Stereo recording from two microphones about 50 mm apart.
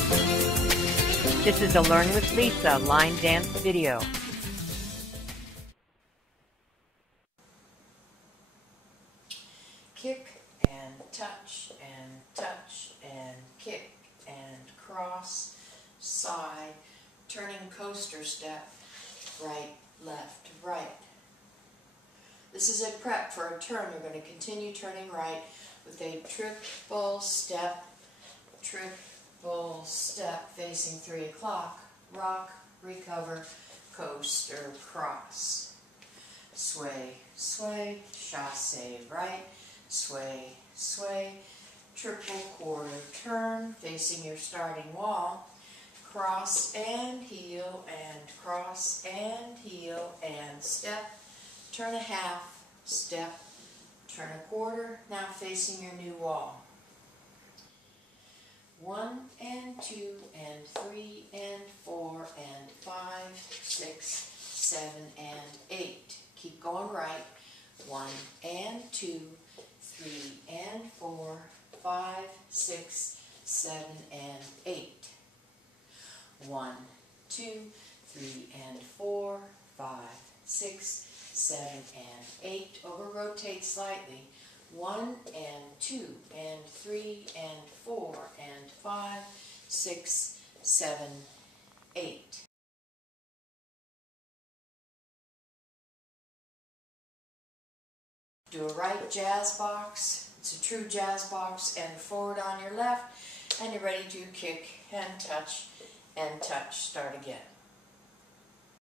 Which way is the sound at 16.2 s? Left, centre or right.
Centre.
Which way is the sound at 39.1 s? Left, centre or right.
Right.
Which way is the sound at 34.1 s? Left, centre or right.
Centre.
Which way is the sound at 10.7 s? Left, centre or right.
Centre.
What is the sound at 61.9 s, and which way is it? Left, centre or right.
Speech, left.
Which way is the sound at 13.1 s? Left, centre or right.
Centre.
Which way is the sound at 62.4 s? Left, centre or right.
Left.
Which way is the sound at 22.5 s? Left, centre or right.
Centre.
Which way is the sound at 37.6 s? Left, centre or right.
Right.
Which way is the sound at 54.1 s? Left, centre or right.
Centre.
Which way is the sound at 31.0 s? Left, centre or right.
Centre.